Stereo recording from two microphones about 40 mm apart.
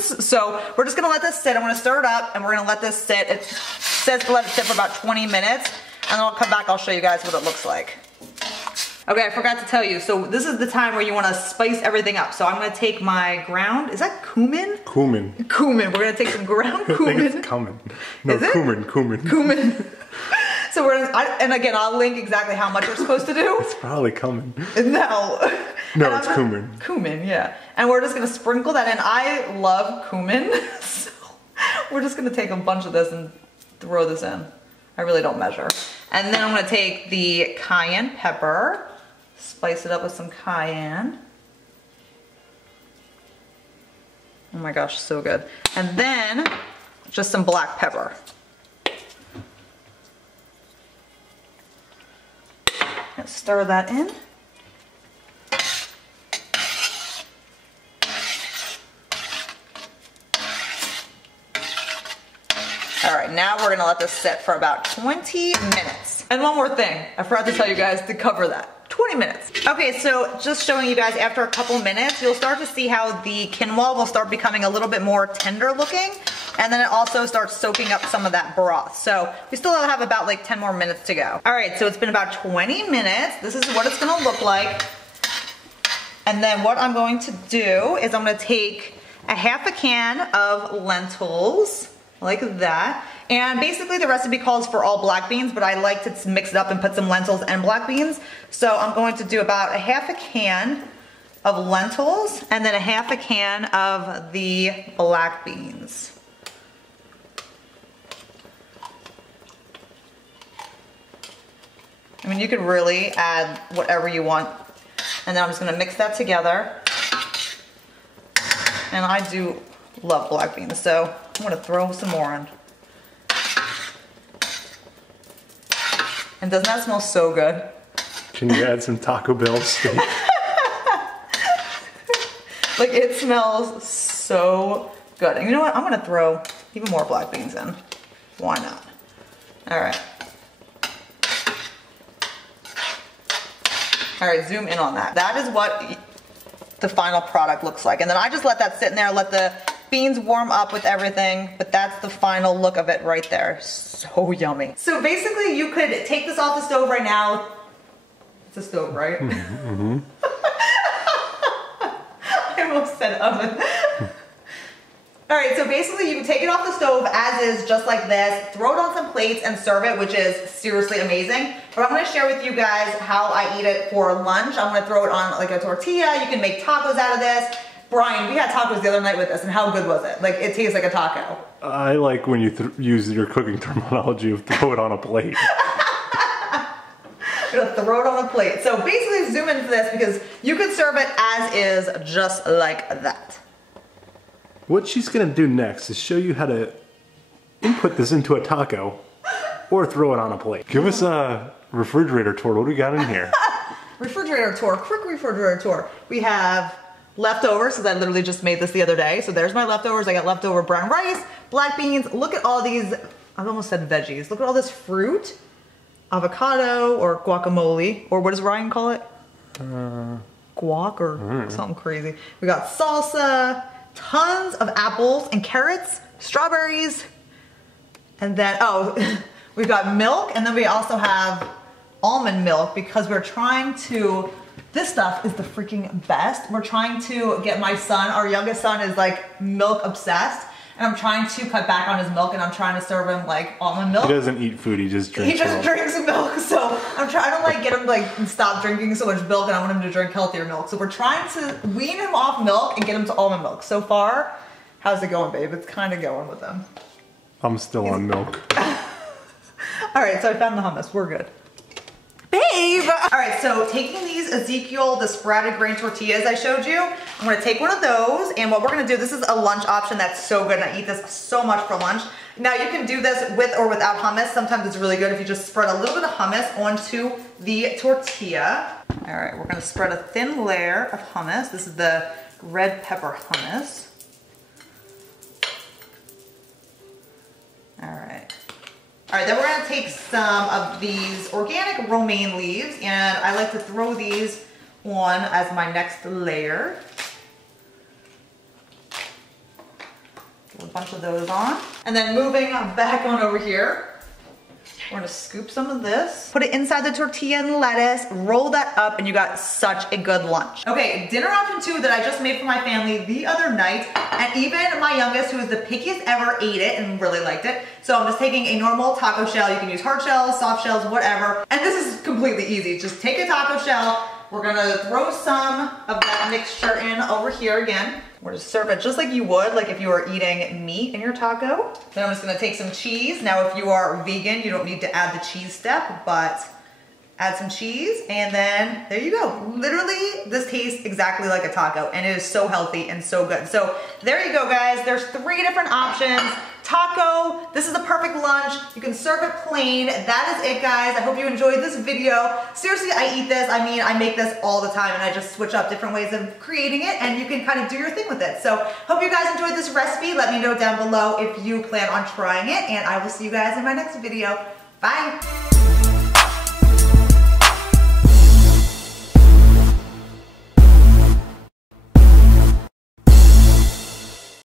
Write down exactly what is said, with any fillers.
So we're just gonna let this sit. I'm gonna stir it up and we're gonna let this sit. It says to let it sit for about twenty minutes and then I'll come back, I'll show you guys what it looks like. Okay, I forgot to tell you. So this is the time where you wanna spice everything up. So I'm gonna take my ground, is that cumin? Cumin. Cumin, we're gonna take some ground cumin. I think it's cumin. No, is it? cumin, cumin. Cumin. So we're gonna, I, and again, I'll link exactly how much we're supposed to do. It's probably cumin. No. No, it's cumin. Cumin, yeah. And we're just gonna sprinkle that in. I love cumin, so we're just gonna take a bunch of this and throw this in. I really don't measure. And then I'm gonna take the cayenne pepper, spice it up with some cayenne. Oh my gosh, so good. And then just some black pepper. Let's stir that in. All right, now we're gonna let this sit for about twenty minutes. And one more thing, I forgot to tell you guys to cover that. twenty minutes. Okay, so just showing you guys after a couple minutes, you'll start to see how the quinoa will start becoming a little bit more tender looking, and then it also starts soaking up some of that broth. So we still have about like ten more minutes to go. All right, so it's been about twenty minutes. This is what it's gonna look like. And then what I'm going to do is I'm gonna take a half a can of lentils, like that. And basically the recipe calls for all black beans, but I like to mix it up and put some lentils and black beans. So I'm going to do about a half a can of lentils and then a half a can of the black beans. I mean, you could really add whatever you want. And then I'm just gonna mix that together. And I do love black beans, so I'm gonna throw some more in. And doesn't that smell so good? Can you add some Taco Bell steak? Like, it smells so good. And you know what? I'm gonna throw even more black beans in. Why not? All right. All right, zoom in on that. That is what the final product looks like. And then I just let that sit in there, let the beans warm up with everything, but that's the final look of it right there. So yummy. So basically you could take this off the stove right now. It's a stove, right? Mm-hmm. I almost said oven. All right, so basically you can take it off the stove as is, just like this, throw it on some plates and serve it, which is seriously amazing. But I'm gonna share with you guys how I eat it for lunch. I'm gonna throw it on like a tortilla. You can make tacos out of this. Brian, we had tacos the other night with this, and how good was it? Like, it tastes like a taco. I like when you th use your cooking terminology of throw it on a plate. You're gonna throw it on a plate. So basically zoom into this because you could serve it as is, just like that. What she's gonna do next is show you how to Input this into a taco or throw it on a plate. Give us a refrigerator tour. What do we got in here? Refrigerator tour, quick refrigerator tour. We have leftovers, because I literally just made this the other day. So there's my leftovers. I got leftover brown rice, black beans. Look at all these, I've almost said veggies. Look at all this fruit, avocado or guacamole, or what does Ryan call it? Uh, Guac or mm. something crazy. We got salsa, tons of apples and carrots, strawberries, and then, oh, we've got milk, and then we also have almond milk because we're trying to, this stuff is the freaking best. We're trying to get my son, our youngest son is like milk obsessed, and I'm trying to cut back on his milk, and I'm trying to serve him like almond milk. He doesn't eat food, he just drinks He just milk. drinks milk, so I'm trying to like get him like stop drinking so much milk, and I want him to drink healthier milk. So we're trying to wean him off milk and get him to almond milk. So far, how's it going, babe? It's kind of going with him. I'm still He's... on milk. All right, so I found the hummus, we're good. Babe! All right, so taking these Ezekiel, the sprouted grain tortillas I showed you, I'm gonna take one of those, and what we're gonna do, this is a lunch option that's so good, and I eat this so much for lunch. Now you can do this with or without hummus. Sometimes it's really good if you just spread a little bit of hummus onto the tortilla. All right, we're gonna spread a thin layer of hummus. This is the red pepper hummus. All right. All right, then we're gonna take some of these organic romaine leaves, and I like to throw these on as my next layer. Get a bunch of those on. And then moving back on over here, we're gonna scoop some of this, put it inside the tortilla and lettuce, roll that up, and you got such a good lunch. Okay, dinner option two that I just made for my family the other night, and even my youngest, who is the pickiest ever, ate it and really liked it. So I'm just taking a normal taco shell. You can use hard shells, soft shells, whatever. And this is completely easy. Just take a taco shell. We're gonna throw some of that mixture in over here again. We're just serve it just like you would, like if you were eating meat in your taco. Then I'm just gonna take some cheese. Now, if you are vegan, you don't need to add the cheese step, but add some cheese, and then there you go. Literally, this tastes exactly like a taco, and it is so healthy and so good. So there you go, guys. There's three different options. Taco, this is the perfect lunch. You can serve it plain. That is it, guys. I hope you enjoyed this video. Seriously, I eat this. I mean, I make this all the time, and I just switch up different ways of creating it, and you can kind of do your thing with it. So hope you guys enjoyed this recipe. Let me know down below if you plan on trying it, and I will see you guys in my next video. Bye.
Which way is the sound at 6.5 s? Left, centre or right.
Centre.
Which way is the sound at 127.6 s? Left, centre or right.
Centre.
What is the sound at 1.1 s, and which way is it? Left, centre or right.
A woman's voice, centre.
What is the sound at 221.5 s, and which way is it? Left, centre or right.
Speech, left.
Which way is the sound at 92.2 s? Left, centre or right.
Centre.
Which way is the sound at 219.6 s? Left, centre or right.
Centre.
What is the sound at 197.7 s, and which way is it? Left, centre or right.
Speech, centre.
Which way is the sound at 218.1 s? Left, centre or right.
Left.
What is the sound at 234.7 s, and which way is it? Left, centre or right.
Speech, centre.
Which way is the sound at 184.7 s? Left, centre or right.
Centre.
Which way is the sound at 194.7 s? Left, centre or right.
Centre.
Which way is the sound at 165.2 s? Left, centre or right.
Centre.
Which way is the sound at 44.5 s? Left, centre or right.
Left.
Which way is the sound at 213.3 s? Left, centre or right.
Centre.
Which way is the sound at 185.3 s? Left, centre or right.
Centre.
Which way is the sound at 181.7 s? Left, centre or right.
Centre.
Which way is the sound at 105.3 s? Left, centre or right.
Centre.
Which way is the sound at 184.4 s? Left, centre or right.
Centre.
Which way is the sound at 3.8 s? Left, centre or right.
Centre.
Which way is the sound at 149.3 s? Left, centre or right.
Centre.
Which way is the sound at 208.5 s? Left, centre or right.
Centre.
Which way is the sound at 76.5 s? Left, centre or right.
Centre.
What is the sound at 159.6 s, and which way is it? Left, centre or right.
Speech, centre.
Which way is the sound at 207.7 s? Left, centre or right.
Left.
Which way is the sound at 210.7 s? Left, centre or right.
Centre.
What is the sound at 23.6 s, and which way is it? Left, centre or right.
Speech, centre.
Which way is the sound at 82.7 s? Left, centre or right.
Centre.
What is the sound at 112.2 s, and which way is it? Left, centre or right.
Speech, centre.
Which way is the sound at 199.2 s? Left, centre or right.
Centre.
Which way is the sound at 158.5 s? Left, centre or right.
Centre.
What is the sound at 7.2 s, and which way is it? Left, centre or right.
A woman's voice, centre.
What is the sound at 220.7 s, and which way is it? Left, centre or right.
Speech, left.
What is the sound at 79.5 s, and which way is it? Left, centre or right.
A woman's voice, centre.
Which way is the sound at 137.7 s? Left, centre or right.
Centre.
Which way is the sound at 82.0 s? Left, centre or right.
Centre.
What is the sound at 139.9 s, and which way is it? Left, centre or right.
Dishes, centre.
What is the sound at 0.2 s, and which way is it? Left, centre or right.
A woman's voice, left.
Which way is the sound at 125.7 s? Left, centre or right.
Centre.